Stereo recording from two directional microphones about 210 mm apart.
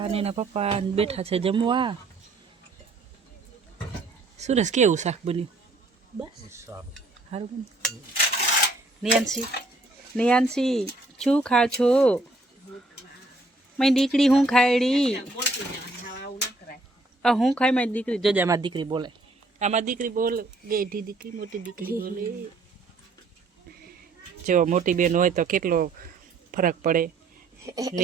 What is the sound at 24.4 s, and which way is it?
Speech, 35° right (ahead or behind).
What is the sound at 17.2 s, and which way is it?
Speech, centre (ahead or behind).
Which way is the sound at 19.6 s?
35° right (ahead or behind).